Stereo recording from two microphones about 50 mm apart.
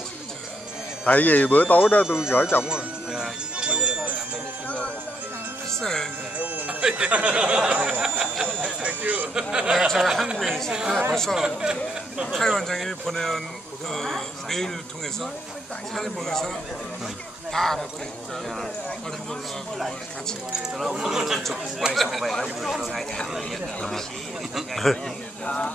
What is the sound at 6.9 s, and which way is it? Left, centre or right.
Speech, right.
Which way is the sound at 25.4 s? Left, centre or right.
Left.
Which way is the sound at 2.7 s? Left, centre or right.
Centre.